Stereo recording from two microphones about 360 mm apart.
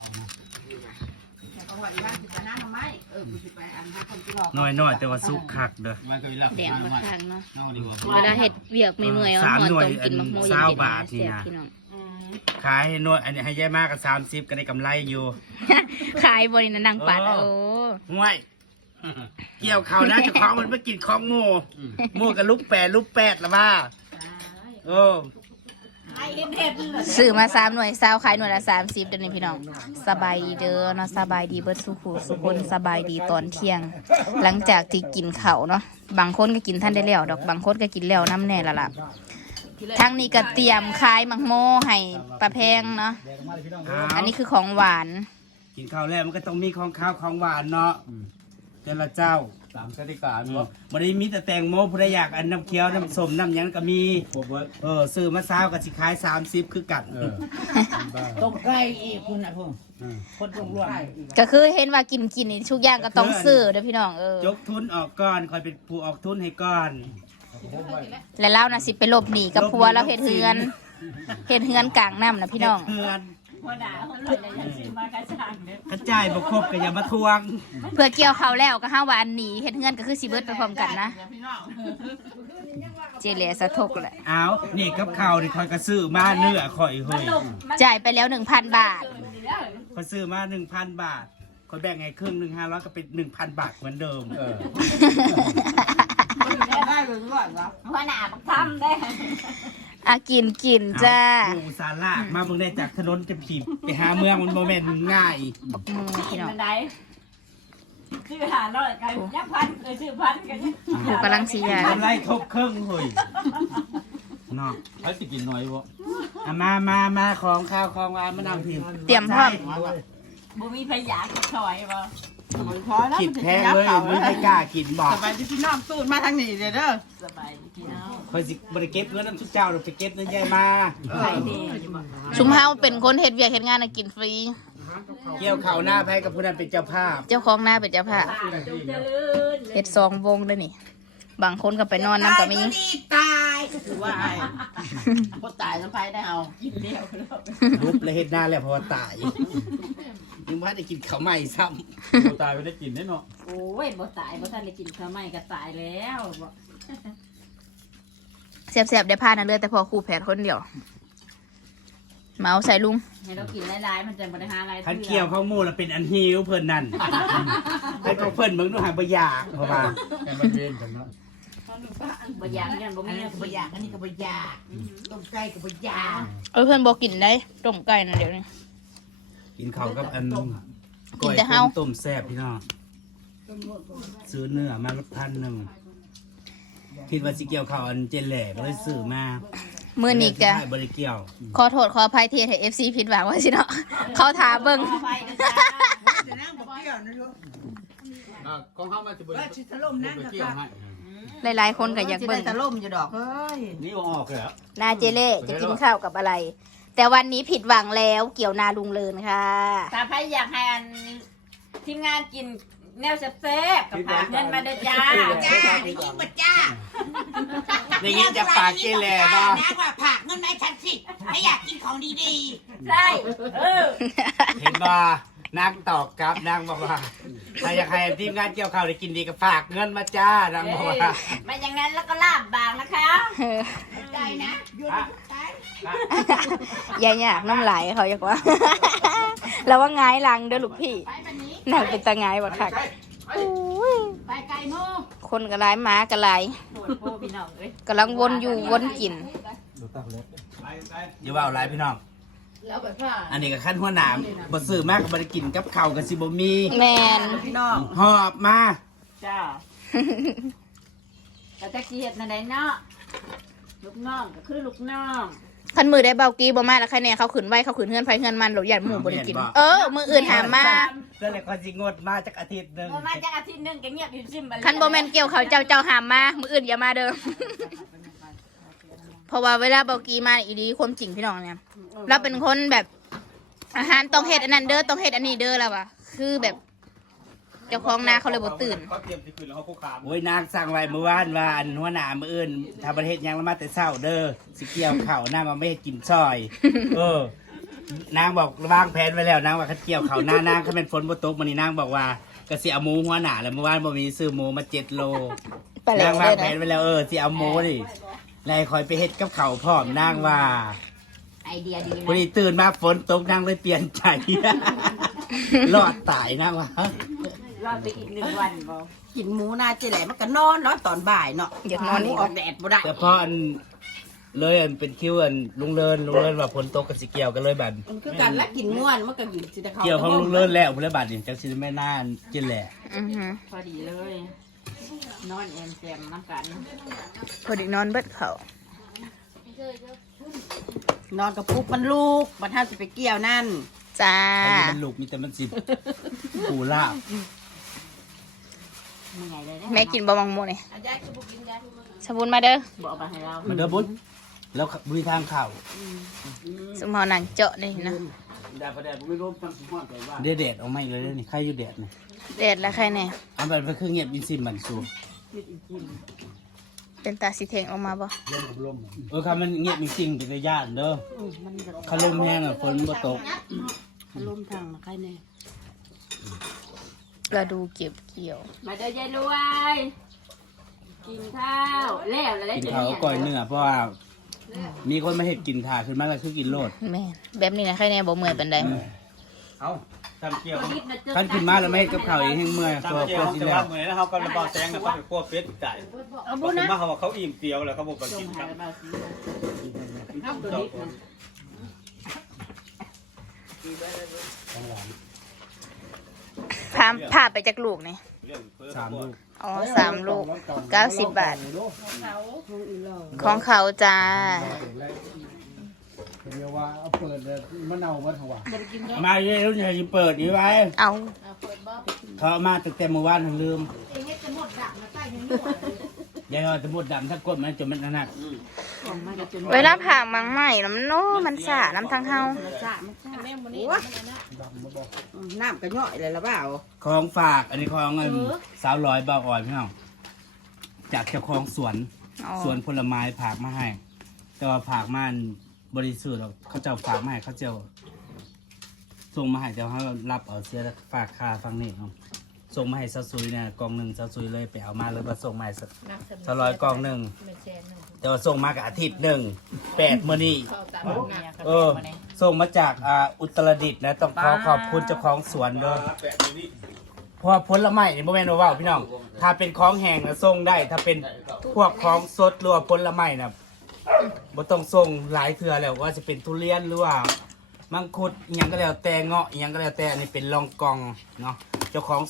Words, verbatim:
หน่อยหน่อยแต่ว่าสุกคักเด้อแดงมาทางเนาะเวลาเห็ดเวียกไม่เมื่อยเอาหน่อยกินมะม่วงเย็นๆบาทนี่นะขายให้หน่วยอันนี้ให้แย่มากกับสามสิบก็ได้กำไรอยู่ขายบริณนังปัดโอ้ห่วยเกี่ยวเขานะจะคล้องมันไม่กินคล้องโม่โม่กับลูกแปดลูกแปดละว่าโอ้ซื้อมาสามหน่วยเศร้าขายหน่วยละสามสิบเดือนนี้พี่น้องสบายดีเด้อเนาะสบายดีเบิดสุขุสุคนสบายดีตอนเที่ยงหลังจากที่กินข้าวเนาะบางคนก็กินท่านได้แล้วดอกบางคนก็กินแล้วน้ำแน่ละล่ะทั้งนี้ก็เตรียมขายมังโม่ให้ปลาแพงเนาะอันนี้คือของหวานกินข้าวแล้วมันก็ต้องมีของข้าวของหวานเนาะเจ้าเจ้าตามกติกาเนาะมันได้มีแต่แตงโมผู้ใดอยากอันน้ำเคี้ยวน้ำส้มน้ำยังก็มีเออซื้อมาซาวกับสิขายสามสิบคือกัดต้มไก่อีกคุณนะพ่อคนลงรวมก็คือเห็นว่ากินกินนี่ทุกอย่างก็ต้องซื้อเด้อพี่น้องเออยกทุนออกก่อนคอยเป็นผู้ออกทุนให้ก่อนแล้วเล่านะสิไปหลบหนีกับพัวแล้วเห็ดเฮือนเห็ดเฮือนกลางน้ำนะพี่น้องกระจายบกครบกับยามาทวงเพื่อเกี่ยวเขาแล้วก็ห้าวันหนีเห็ดเฮือนก็คือสีเบิร์ดไปพร้อมกันนะเจเลียสะทกแหละอ้าวนี่กับข้าวนี่คอยกระซื้อมาเนื้อคอยเฮ้ยจ่ายไปแล้วหนึ่งพันบาทคอยซื้อมาหนึ่งพันบาทคอยแบ่งไงครึ่งหนึ่งห้าร้อยก็เป็นหนึ่งพันบาทเหมือนเดิมได้เลยด้วยเหรอว่าหนาบักทำได้อากินกินจ้าหมูซาล่ามาเมืองได้จากถนนจะผีไปหาเมืองมันโมเมนต์ง่ายบักมือกินมันได้ชื่อหาร้อยกันยักพันเลยชื่อพันกันถูกกำลังสียาไล่ทบเครื่องเลยเนาะเขาสิกินน้อยวะมามามาของข้าวของหวานมานั่งพิมเตรียมพร้อมบุมีพยาขิดถอยบ่ขิดแท้เลยไม่ได้กล้าขิดบอกสบายที่พี่น้องตูนมาทางนี้เด้อสบายที่น้องคอยสิบริเก็บเงินน้ำชุบเจ้าเราไปเก็บเงินใหญ่มาชุมเฮาเป็นคนเฮ็ดเวียกเฮ็ดงานน่ะกินฟรีเกี่ยวเข่าหน้าไพ่กับผู้นั้นเป็นเจ้าภาพเจ้าของหน้าเป็นเจ้าภาพเฮ็ดซองวงด้วยนี่บางคนก็ไปนอนน้ำก็มีตายก็ถือว่าไอ้พอตายน้ำไผ่ได้เอากินเดียวรูปเลยเฮ็ดหน้าแล้วพอตายยังว่าได้กินข้าวใหม่ซ้ำบ่ตายไม่ได้กินแน่เนาะโอ้ยบ่ตายบ่ทันได้กินข้าวใหม่ก็ตายแล้วเสียบๆได้พานะเลือดแต่พอคู่แผดคนเดียวเมาใส่ลุงให้เรากินหลายๆมันจะบริหารอะไรขันเกี่ยวข้าวหมูเราเป็นอันหิวเพิ่นนั่นให้เขาเพิ่นเบิ่งดูหางบะยากเพราะว่าแกมันเวนกันเนาะบะยากนี่บ่มีบะยากอันนี้ก็บะยากต้มไก่ก็บะยากเออเพิ่นบ่กินได้ต้มไก่นั่นเดี๋ยวนี้กินข้าวกับอันกินแต่เฮาต้มแซ่บพี่น้องซื้อเนื้อมาลดพันหนึ่งคิดว่าสิเกี่ยวข้าวอันเจนแหล่ก็เลยซื้อมามือนี่แกขอโทษขออภัยเทให้เอฟซีผิดหวังว่าสิเนาะเขาถามเบิ้งหลายๆคนก็อยากเบิ้งตะล่มอยู่ดอกเฮ้ยนี่ออกเหรอนาเจเล่จะกินข้าวกับอะไรแต่วันนี้ผิดหวังแล้วเกี่ยวนาลุงเลินค่ะถ้าใครอยากให้อันทีมงานกินแนวเซฟกับฝากเงินมาเด้อจ้าจ้าได้ยินบ่จ้าได้ยินจะฝากเจเล่บ้างนะว่าฝากเงินให้ฉันสิไม่อยากกินของดีๆใช่เออเห็นบ่นางตอบกลับนางบอกว่าถ้าอยากให้ทีมงานเกี่ยวข้าวได้กินดีก็ฝากเงินมาจ้านางบอกว่าไม่อย่างนั้นแล้วก็ลาบบางนะคะใจนะหยุดใจอย่าอยากน้ำไหลเขาอยากว่าแล้วว่าง่ายลังเด้อลูกพี่นางเป็นตาง่ายบ่ค่ะไปไก่โม่คนกระไรหมากระไรกำลังวนอยู่วนกินอย่าว่าอะไรพี่น้องอันนี้ก็ขั้นหัวหนามบดสื่อมากกับบริกินกับเข่ากับซิบมีแมนพี่น้องหอบมาจ้า แต่ตะกี้เห็ดนั่นไหนเนาะลูกน้องก็คือลูกน้องคันมือได้เบากี้บ่มาแล้วใครเนี่ยเขาขืนไว้เขาขืนเฮือนไฟเฮือนมันหลบหยัดหมูบริกินเออมืออื่นหามาเพื่อนเลยคนสิงดมาจากอาทิตย์นึงมาจากอาทิตย์นึงแกเงียบอยู่ซิมคันโบแมนเกี่ยวเขาเจ้าเจ้าหามมามืออื่นอย่ามาเดิมเพราะว่าเวลาเบากี้มาอีดีความจริงพี่น้องเนี่ยเราเป็นคนแบบอาหารต้องเฮ็ดอันนั้นเด้อต้องเฮ็ดอันนี้เด้อแล้วว่ะคือแบบเจ้าของนาเขาเลยบ่ตื่นเขาเตรียมสิคืนแล้วเขาคุกคามโอ้ยนางสั่งไว้เมื่อวานว่าอันหัวหน้ามื้ออื่นทำประเทศยังละมาแต่เช้าเด้อสิเกี่ยวข้าวหน้ามาไม่ให้กินซอยเออนางบอกวางแผนไว้แล้วนางว่าคัดเกี่ยวข้าวหน้านางเขาเป็นฝนบ่ตกมื้อนี้นางบอกว่าก็สิเอาหมูหัวหน้าแล้วเมื่อวานบ่มีซื้อหมูมาเจ็ดโลนางวางแผนไว้แล้วเออสิเอาหมูนี่แล้วคอยไปเฮ็ดกับข้าวพร้อมนางว่าไอเดียดีนะพอดีตื่นมาฝนตกนางเลยเปลี่ยนใจรอดตายนางว่ารอดไปอีกหนึ่งวันบ่กินหมูนาเจแหลมันก็นอนเนาะตอนบ่ายเนาะอยากนอนนี่ออกแดดบ่ได้แต่พออันเลยอันเป็นคิวอันลุงเลินลุงเลินว่าฝนตกกับสิเกี่ยวกันเลยบัดมันคือกันละกินง่วนมันก็อยู่สิแต่เขาเกี่ยวของลุงเลินแล้วพุ่นแล้วบัดนี่จังสิแม่นานเจแหลอือฮึพอดีเลยนอนแอมแซมน้ำกันพอดีนอนเบิดเขานอนกับปุ๊บมันลูกบัดเฮาสิไปเกี่ยวนั่นจ้ามันลูกมีแต่มันสิปูลาบแม่กินบะมังโมนี่สมุนมาเด้อบอกมาให้เรามาเด้อบุญแล้วบุญทางข่าวสมพรหนังเจาะนี่นะเด็ดเด็ดเอาไม่เลยนี่ใครอยู่เด็ดนี่เด็ดแล้วใครเนี่ยเอาแบบเป็นเครื่องเงียบอินซิมบันซูเป็นตาสีเทงออกมาบ่เรื่องกับลมเออครับมันเงียบจริงๆเป็นระยะเด้อขลุ่มแห้งอ่ะฝนบ่ตกขลุ่มทางใครเนี่ยเราดูเก็บเกี่ยวมาเด้อยายรวยกินข้าวแล้วแล้วกินข้าวก่อยเนื้อเพราะว่ามีคนมาเห็ดกินถ่าขึ้นมาแล้วคือกินโลดแม่แบบนี้นะใครเนี่ยบ่เมื่อยเป็นไดเอาทำเกี่ยวท่านกินมาแล้วไม่เห็ดกับข้าวเองให้เมื่อยตัวตัวสิแล้วเมื่อยแล้วเขาก็ระบาดแสงแล้วเขาไปคั่วเป็ดไก่เอาบุญนะมาเขาว่าเขาอิ่มเปรี้ยวแล้วเขาบอกว่ากินครับพาพาไปจากลูกนี่สามลูกอ๋อสามลูกเก้าสิบบาทของเขาจ้าเดี๋ยวว่าเอาเปิดมะนาวมาถวายมาเยอะรุ่นใหญ่เปิดดีไว้เอาเขามาตั้งแต่เมื่อวานทั้งลืมยายจะหมดดำถ้ากดมันจนมันขนาดเวลาผ่ามังใหม่น้ำโน้มันสาน้ำทางเฮาน้ำกระย่อยเลยหรือเปล่าของฝากอันนี้ของเงินสาวร้อยบาทอ่อนพี่น้องจากเจ้าของสวนสวนผลไม้ผากมาให้แต่ว่าผากมันบริสุทธิ์เขาเจ้าฝากมาให้เขาเจ้าส่งมาให้เจ้าเขารับเอาเสียแล้วฝากค่าฟังนี่ครับส่งมาให้ซาซุยเนี่ยกองหนึ่งซาซุยเลยไปเอามาเลยมาส่งมาให้สลอยกองหนึ่งแต่ว่าส่งมากับอาทิตย์หนึ่งแปดมื้อนี้เออส่งมาจากอ่าอุตรดิตถ์นะต้องขอขอบคุณเจ้าของสวนด้วยเพราะผลไม้นี่โมเมนต์ว่าพี่น้องถ้าเป็นของแห้งนะส่งได้ถ้าเป็นพวกของสดหรือว่าผลไม้นะบ่ต้องส่งหลายเทื่อแล้วว่าจะเป็นทุเรียนหรือว่ามังคุดอย่างก็แล้วแต่เงาะอย่างก็แล้วแต่อันนี้เป็นลองกองเนาะเจ้าของ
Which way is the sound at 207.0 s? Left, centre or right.
Centre.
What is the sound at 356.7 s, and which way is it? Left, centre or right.
A woman's voice, centre.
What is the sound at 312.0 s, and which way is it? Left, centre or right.
Speech, centre.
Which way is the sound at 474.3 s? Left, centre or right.
Centre.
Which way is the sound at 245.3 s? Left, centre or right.
Centre.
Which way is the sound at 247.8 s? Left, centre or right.
Centre.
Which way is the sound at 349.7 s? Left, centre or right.
Centre.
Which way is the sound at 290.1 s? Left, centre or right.
Centre.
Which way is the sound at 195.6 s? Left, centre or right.
Centre.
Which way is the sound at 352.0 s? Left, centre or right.
Centre.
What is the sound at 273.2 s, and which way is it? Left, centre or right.
Speech, centre.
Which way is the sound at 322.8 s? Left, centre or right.
Centre.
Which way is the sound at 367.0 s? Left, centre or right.
Centre.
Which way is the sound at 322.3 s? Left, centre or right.
Centre.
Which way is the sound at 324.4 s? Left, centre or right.
Centre.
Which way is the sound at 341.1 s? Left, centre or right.
Centre.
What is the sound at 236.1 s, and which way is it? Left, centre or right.
Speech, centre.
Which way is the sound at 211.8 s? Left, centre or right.
Centre.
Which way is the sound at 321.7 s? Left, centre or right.
Centre.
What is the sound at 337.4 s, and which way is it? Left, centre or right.
Speech, centre.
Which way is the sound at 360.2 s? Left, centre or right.
Centre.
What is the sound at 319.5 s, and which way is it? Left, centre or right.
Speech, centre.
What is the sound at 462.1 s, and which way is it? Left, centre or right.
Speech, centre.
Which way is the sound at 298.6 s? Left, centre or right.
Centre.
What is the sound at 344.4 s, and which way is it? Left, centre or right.
Speech, centre.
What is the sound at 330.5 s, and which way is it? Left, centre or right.
Speech, centre.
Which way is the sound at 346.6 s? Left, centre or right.
Centre.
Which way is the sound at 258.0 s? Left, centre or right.
Centre.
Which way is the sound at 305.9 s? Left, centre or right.
Centre.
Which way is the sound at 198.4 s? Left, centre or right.
Centre.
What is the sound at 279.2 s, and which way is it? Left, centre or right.
A woman's voice, centre.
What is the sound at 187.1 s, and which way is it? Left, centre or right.
A woman's voice, centre.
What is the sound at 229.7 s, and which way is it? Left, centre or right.
Speech, centre.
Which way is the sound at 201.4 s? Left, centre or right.
Centre.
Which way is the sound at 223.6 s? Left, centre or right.
Centre.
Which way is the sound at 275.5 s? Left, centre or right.
Centre.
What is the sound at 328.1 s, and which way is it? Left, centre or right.
Speech, centre.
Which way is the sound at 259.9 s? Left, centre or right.
Centre.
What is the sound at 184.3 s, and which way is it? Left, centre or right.
A woman's voice, centre.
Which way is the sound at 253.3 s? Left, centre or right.
Centre.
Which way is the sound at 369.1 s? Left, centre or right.
Centre.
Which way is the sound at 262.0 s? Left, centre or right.
Centre.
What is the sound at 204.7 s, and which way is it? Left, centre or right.
A woman's voice, centre.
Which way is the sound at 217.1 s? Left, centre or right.
Centre.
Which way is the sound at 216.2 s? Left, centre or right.
Left.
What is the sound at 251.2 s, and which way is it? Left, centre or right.
Speech, centre.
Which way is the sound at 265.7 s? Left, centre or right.
Centre.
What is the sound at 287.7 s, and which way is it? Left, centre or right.
A woman's voice, centre.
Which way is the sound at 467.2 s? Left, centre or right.
Centre.